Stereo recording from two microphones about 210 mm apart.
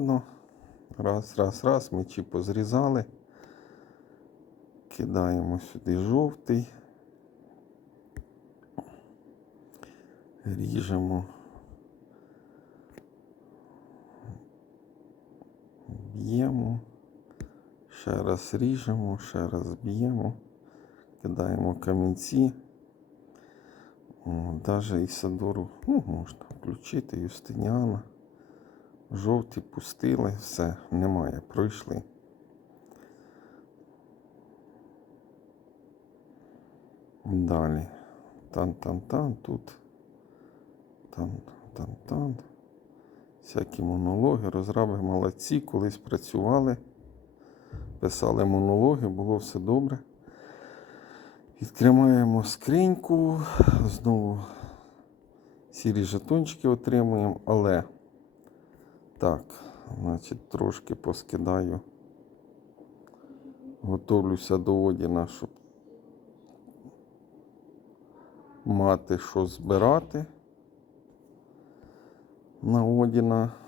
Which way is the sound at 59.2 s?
30° left (ahead or behind).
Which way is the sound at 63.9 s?
25° left (ahead or behind).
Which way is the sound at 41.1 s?
30° left (ahead or behind).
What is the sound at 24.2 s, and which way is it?
Speech, 35° left (ahead or behind).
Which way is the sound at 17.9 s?
35° left (ahead or behind).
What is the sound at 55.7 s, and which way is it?
Speech, 30° left (ahead or behind).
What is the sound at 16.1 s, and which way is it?
Speech, 35° left (ahead or behind).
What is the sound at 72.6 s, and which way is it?
Speech, 25° left (ahead or behind).